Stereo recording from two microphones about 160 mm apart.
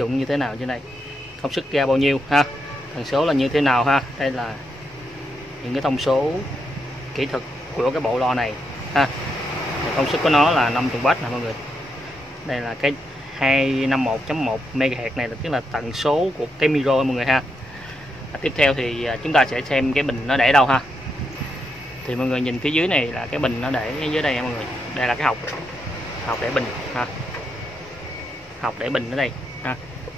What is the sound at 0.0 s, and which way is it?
Speech, centre (ahead or behind).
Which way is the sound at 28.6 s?
5° right (ahead or behind).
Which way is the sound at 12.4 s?
Centre (ahead or behind).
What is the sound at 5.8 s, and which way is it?
Speech, centre (ahead or behind).